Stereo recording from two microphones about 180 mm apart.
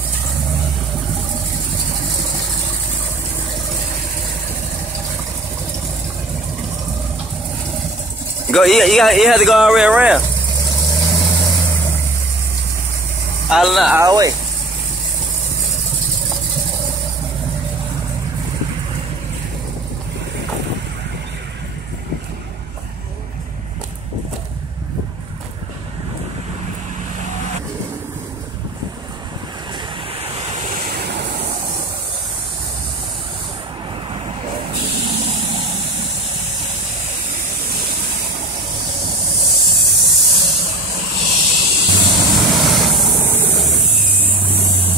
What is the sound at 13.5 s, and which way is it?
Speech, centre (ahead or behind).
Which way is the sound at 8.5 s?
Centre (ahead or behind).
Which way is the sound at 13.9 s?
20° right (ahead or behind).